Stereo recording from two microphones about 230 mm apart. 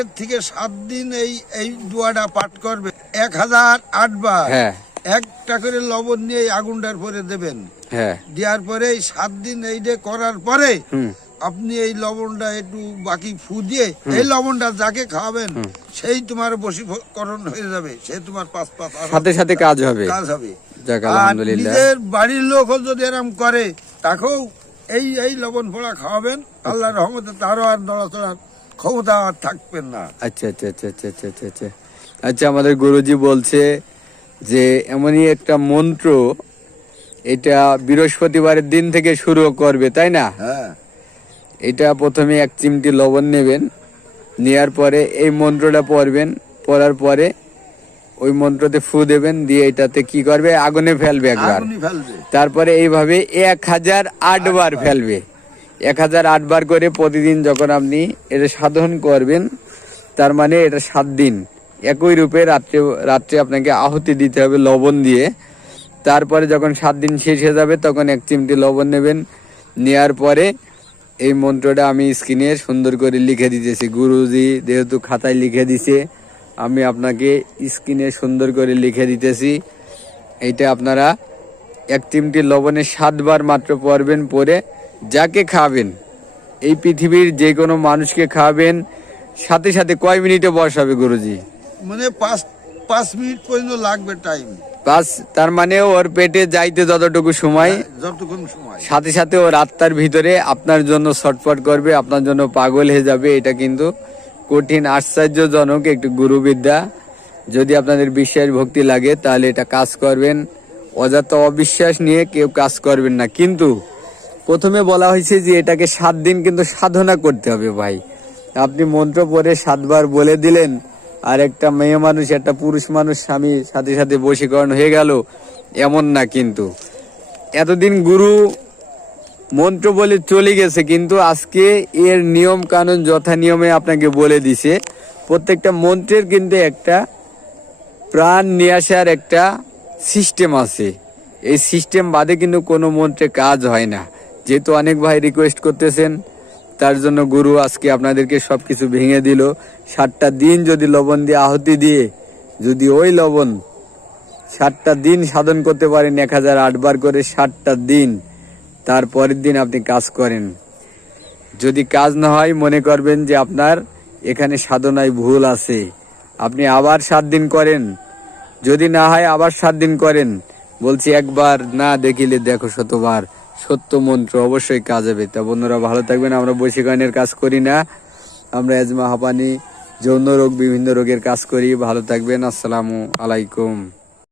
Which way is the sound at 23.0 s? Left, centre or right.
Centre.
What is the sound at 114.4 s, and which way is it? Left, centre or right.
A man's voice, centre.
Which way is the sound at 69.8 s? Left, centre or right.
Centre.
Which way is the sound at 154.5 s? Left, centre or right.
Centre.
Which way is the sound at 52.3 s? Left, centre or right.
Centre.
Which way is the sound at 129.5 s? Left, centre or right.
Centre.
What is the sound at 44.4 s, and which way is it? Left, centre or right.
A man's voice, centre.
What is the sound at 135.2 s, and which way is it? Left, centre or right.
A man's voice, centre.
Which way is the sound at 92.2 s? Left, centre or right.
Centre.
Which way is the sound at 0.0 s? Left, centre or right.
Centre.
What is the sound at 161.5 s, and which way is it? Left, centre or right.
A man's voice, centre.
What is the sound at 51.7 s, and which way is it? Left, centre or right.
A man's voice, centre.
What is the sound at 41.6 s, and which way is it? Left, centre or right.
A man's voice, centre.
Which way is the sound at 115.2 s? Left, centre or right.
Centre.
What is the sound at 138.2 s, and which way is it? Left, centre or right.
A man's voice, centre.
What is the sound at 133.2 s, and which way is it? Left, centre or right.
A man's voice, centre.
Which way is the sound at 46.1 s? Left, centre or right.
Centre.